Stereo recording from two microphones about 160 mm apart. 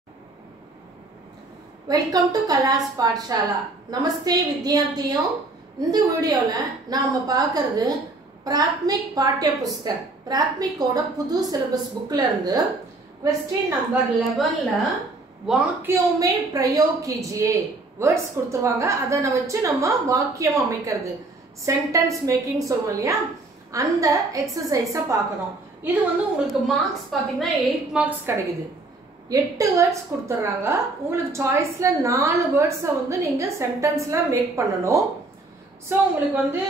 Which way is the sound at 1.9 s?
25° right (ahead or behind).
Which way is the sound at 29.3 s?
20° right (ahead or behind).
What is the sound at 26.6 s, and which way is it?
A woman's voice, centre (ahead or behind).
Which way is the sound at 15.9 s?
20° right (ahead or behind).